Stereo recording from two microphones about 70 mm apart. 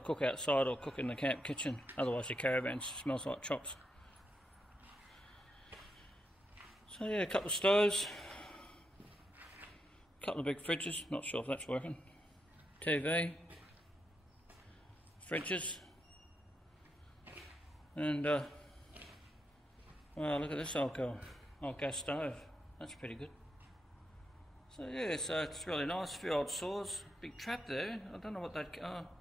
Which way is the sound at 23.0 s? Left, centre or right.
Centre.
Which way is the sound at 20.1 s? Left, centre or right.
Centre.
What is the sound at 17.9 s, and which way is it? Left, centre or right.
A man's voice, centre.